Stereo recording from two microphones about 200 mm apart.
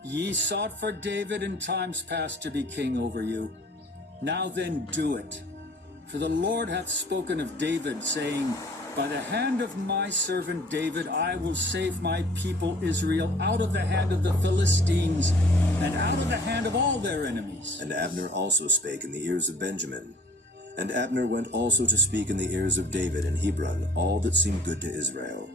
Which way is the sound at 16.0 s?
60° right (ahead or behind).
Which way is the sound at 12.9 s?
60° right (ahead or behind).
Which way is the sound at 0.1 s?
60° right (ahead or behind).